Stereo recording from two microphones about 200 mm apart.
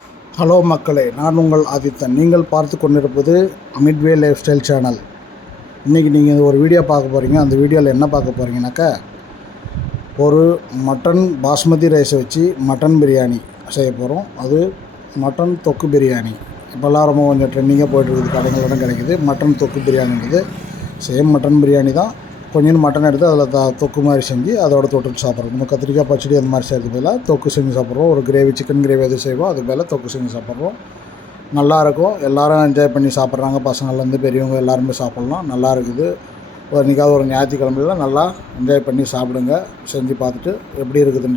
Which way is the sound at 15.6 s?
20° left (ahead or behind).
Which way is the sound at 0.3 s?
10° left (ahead or behind).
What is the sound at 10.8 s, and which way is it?
Speech, 15° left (ahead or behind).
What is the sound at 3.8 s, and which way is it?
Speech, 15° left (ahead or behind).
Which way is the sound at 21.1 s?
15° left (ahead or behind).